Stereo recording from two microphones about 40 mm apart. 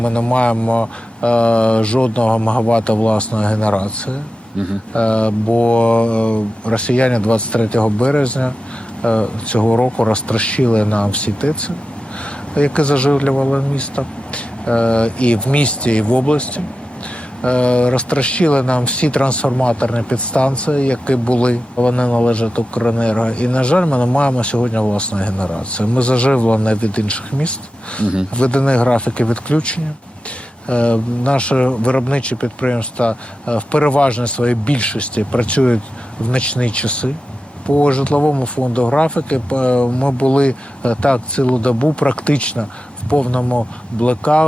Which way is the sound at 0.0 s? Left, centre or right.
Left.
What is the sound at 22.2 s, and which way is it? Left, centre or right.
Speech, left.